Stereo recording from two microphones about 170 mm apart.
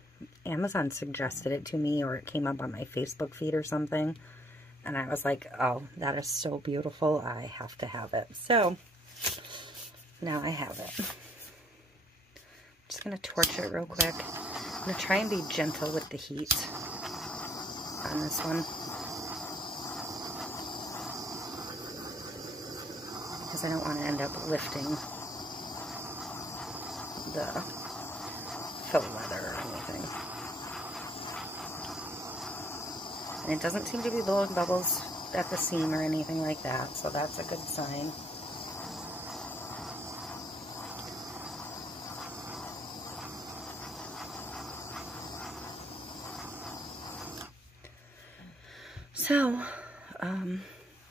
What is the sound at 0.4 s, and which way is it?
Speech, 15° left (ahead or behind).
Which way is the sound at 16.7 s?
10° right (ahead or behind).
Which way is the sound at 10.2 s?
20° right (ahead or behind).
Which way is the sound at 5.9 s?
20° right (ahead or behind).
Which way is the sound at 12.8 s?
Centre (ahead or behind).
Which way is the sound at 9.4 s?
25° right (ahead or behind).